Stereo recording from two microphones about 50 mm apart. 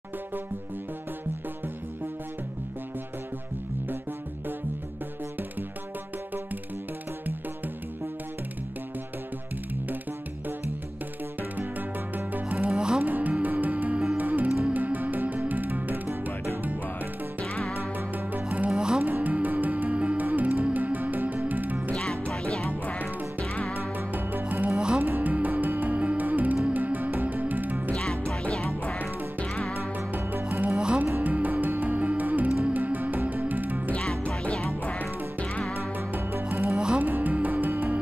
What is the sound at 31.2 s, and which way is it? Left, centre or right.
Music, right.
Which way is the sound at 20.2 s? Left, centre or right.
Right.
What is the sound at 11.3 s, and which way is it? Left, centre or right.
Music, right.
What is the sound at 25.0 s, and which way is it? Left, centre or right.
Music, right.